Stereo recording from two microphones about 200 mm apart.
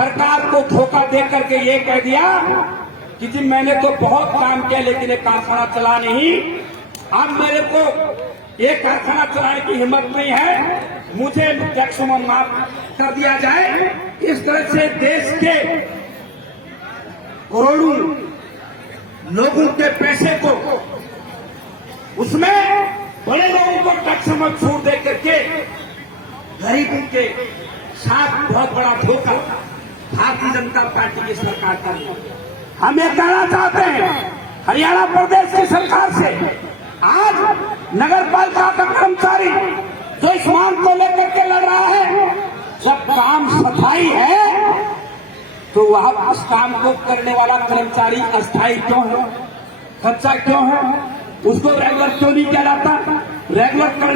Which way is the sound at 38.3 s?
Centre (ahead or behind).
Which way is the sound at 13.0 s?
55° right (ahead or behind).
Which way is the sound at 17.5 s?
30° right (ahead or behind).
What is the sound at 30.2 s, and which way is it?
Speech, 55° right (ahead or behind).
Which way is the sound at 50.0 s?
30° right (ahead or behind).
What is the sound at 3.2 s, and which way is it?
A man's voice, 30° right (ahead or behind).